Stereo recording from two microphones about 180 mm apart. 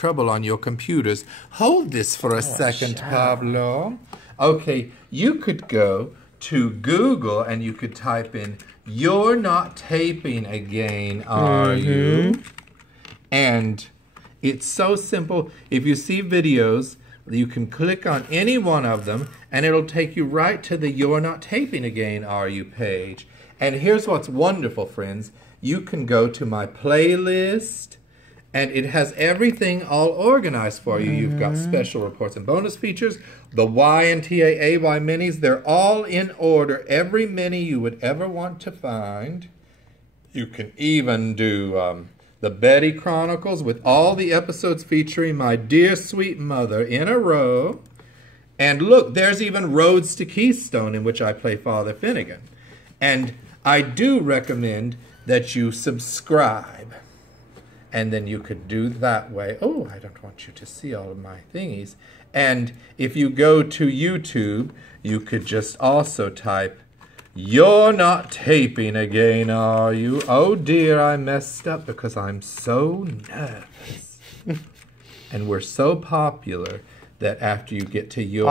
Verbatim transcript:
trouble on your computers. Hold this for a oh, second, sure. Pablo. Okay, you could go to Google and you could type in, "You're not taping again, are mm-hmm. you?" And it's so simple. If you see videos, you can click on any one of them and it'll take you right to the "You're not taping again, are you?" page. And here's what's wonderful, friends. You can go to my playlist and it has everything all organized for you. Mm-hmm. You've got special reports and bonus features, the Y and T A A Y minis. They're all in order. Every mini you would ever want to find. You can even do um, the Betty Chronicles with all the episodes featuring my dear sweet mother in a row. And look, there's even Roads to Keystone, in which I play Father Finnegan. And I do recommend that you subscribe. And then you could do that way. Oh, I don't want you to see all of my thingies. And if you go to YouTube, you could just also type, "You're not taping again, are you?" Oh dear, I messed up because I'm so nervous. And we're so popular that after you get to your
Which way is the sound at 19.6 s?
50° right (ahead or behind).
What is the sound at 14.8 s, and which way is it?
Speech, 40° right (ahead or behind).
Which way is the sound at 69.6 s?
30° right (ahead or behind).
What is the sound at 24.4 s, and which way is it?
Speech, 25° right (ahead or behind).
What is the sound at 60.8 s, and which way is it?
Speech, 35° right (ahead or behind).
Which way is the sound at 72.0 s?
35° right (ahead or behind).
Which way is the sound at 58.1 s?
30° right (ahead or behind).